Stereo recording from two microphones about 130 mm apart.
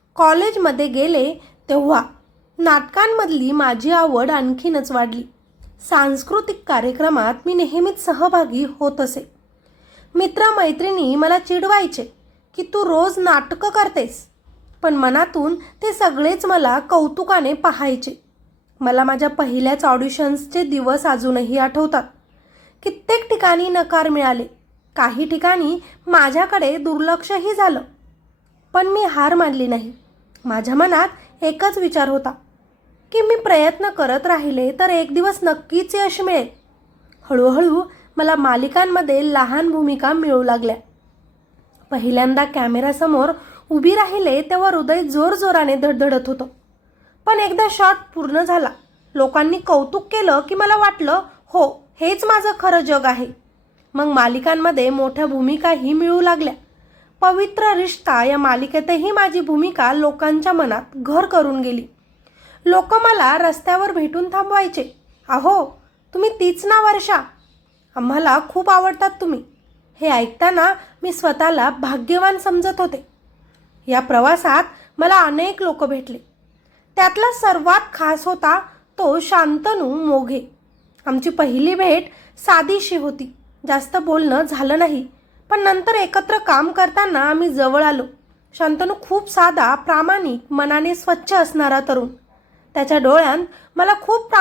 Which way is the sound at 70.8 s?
20° right (ahead or behind).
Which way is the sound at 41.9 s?
25° right (ahead or behind).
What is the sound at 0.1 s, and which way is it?
Speech, 25° right (ahead or behind).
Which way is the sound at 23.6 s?
25° right (ahead or behind).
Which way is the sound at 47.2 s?
20° right (ahead or behind).